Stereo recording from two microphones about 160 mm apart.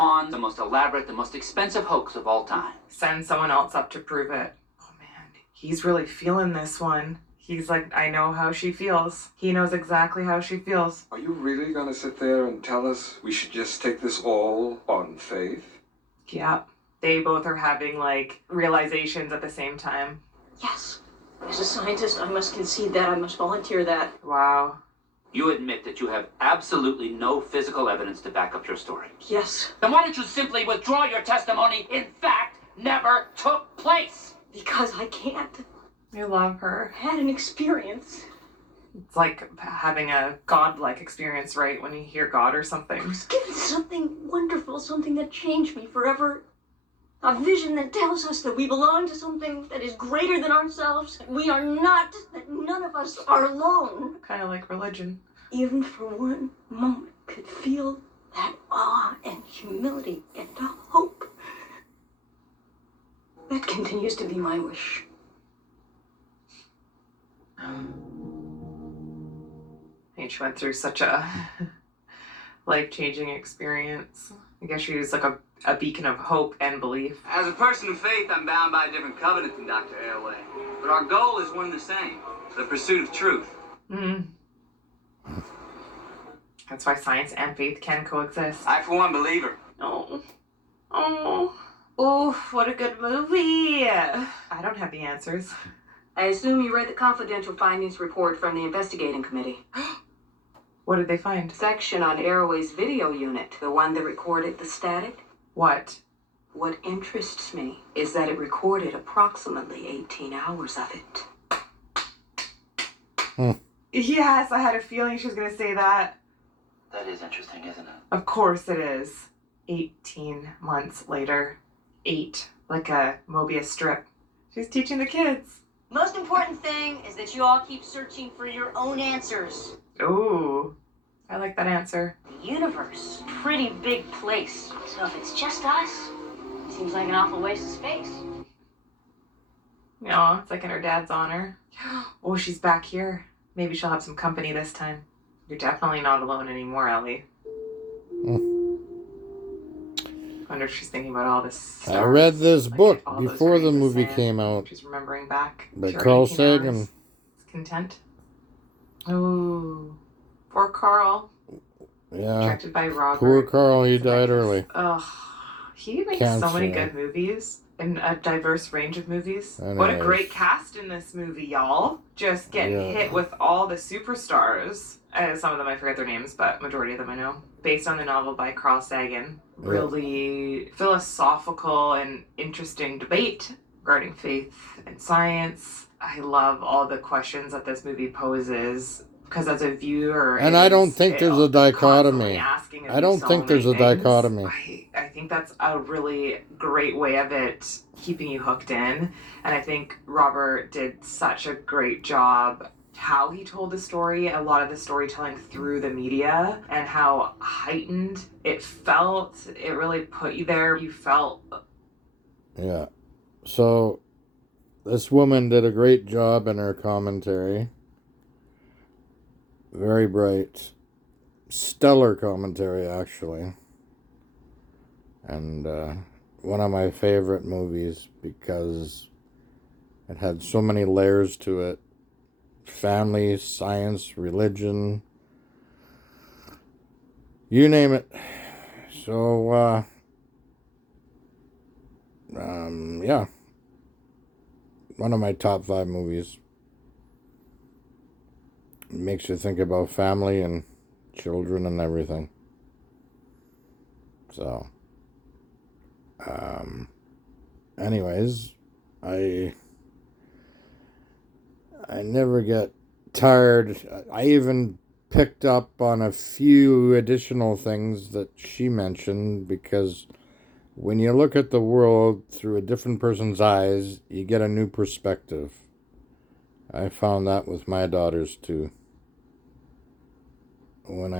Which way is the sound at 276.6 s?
10° right (ahead or behind).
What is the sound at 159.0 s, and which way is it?
Speech, 25° right (ahead or behind).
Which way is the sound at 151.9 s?
30° right (ahead or behind).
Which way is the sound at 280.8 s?
15° right (ahead or behind).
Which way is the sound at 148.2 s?
30° right (ahead or behind).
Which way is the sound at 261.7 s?
25° right (ahead or behind).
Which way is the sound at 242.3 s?
15° right (ahead or behind).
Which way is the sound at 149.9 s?
30° right (ahead or behind).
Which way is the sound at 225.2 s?
15° right (ahead or behind).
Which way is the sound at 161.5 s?
30° right (ahead or behind).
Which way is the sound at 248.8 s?
15° right (ahead or behind).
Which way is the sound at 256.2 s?
15° right (ahead or behind).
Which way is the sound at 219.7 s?
15° right (ahead or behind).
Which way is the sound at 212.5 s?
25° right (ahead or behind).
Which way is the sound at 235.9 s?
20° right (ahead or behind).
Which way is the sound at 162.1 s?
25° right (ahead or behind).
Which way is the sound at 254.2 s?
15° right (ahead or behind).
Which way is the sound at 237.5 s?
15° right (ahead or behind).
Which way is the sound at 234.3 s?
15° right (ahead or behind).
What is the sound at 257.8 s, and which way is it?
Speech, 20° right (ahead or behind).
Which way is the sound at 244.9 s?
15° right (ahead or behind).